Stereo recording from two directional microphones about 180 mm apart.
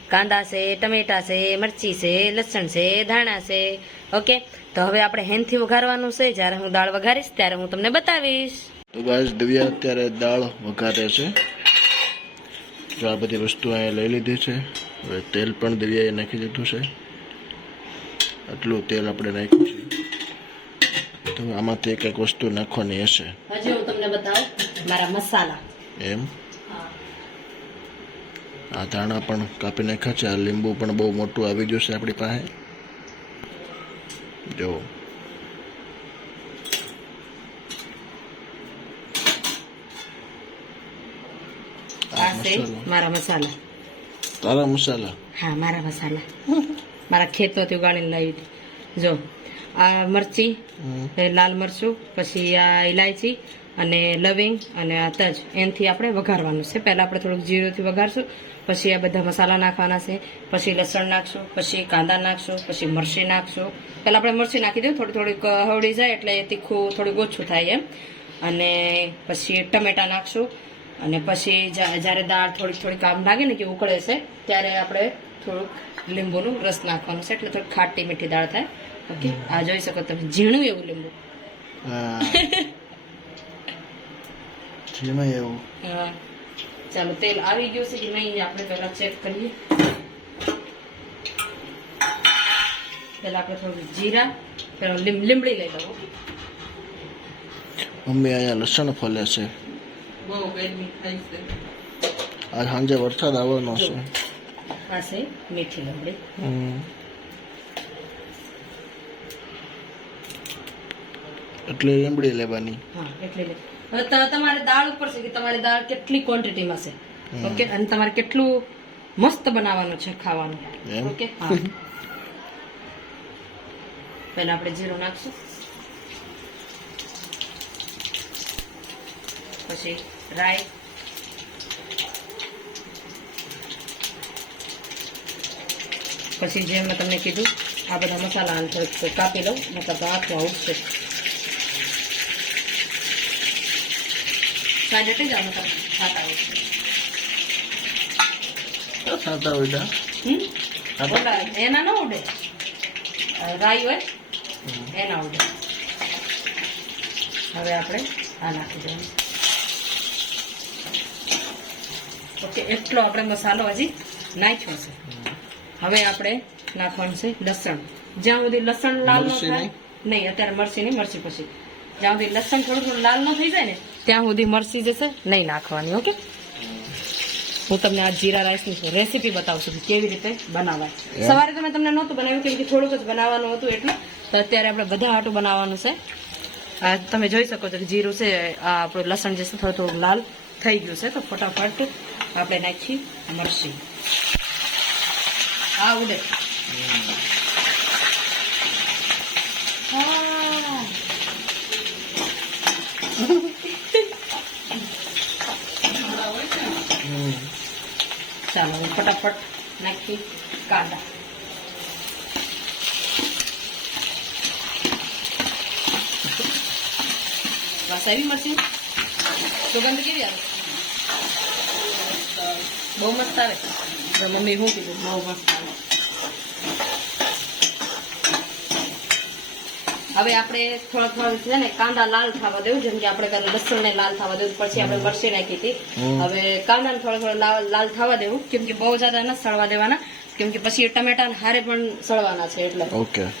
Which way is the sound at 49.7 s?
55° right (ahead or behind).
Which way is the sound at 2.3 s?
Centre (ahead or behind).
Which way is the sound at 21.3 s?
5° right (ahead or behind).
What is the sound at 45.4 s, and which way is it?
Speech, 60° right (ahead or behind).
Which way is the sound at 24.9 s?
35° right (ahead or behind).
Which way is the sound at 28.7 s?
Centre (ahead or behind).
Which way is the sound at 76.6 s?
60° right (ahead or behind).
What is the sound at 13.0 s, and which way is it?
Speech, centre (ahead or behind).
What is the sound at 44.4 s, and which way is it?
A man's voice, centre (ahead or behind).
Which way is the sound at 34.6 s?
5° right (ahead or behind).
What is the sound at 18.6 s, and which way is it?
Speech, 5° right (ahead or behind).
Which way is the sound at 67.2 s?
65° right (ahead or behind).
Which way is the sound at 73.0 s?
65° right (ahead or behind).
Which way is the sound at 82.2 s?
55° right (ahead or behind).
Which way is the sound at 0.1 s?
10° right (ahead or behind).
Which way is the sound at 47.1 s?
55° right (ahead or behind).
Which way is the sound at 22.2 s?
Centre (ahead or behind).